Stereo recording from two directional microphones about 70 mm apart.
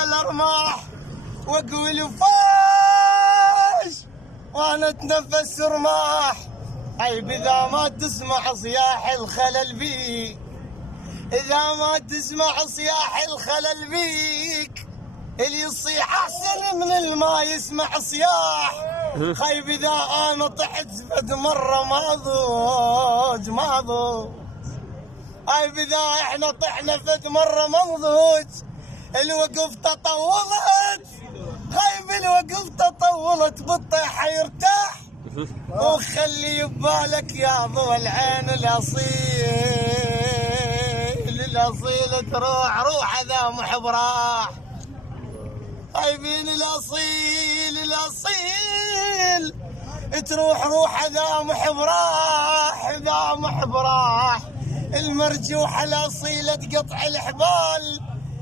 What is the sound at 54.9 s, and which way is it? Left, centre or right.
Speech, right.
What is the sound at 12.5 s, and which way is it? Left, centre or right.
A man's voice, right.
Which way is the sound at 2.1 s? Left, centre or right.
Right.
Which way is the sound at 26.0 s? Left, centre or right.
Right.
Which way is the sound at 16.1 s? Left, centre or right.
Right.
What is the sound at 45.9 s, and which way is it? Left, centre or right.
Music, right.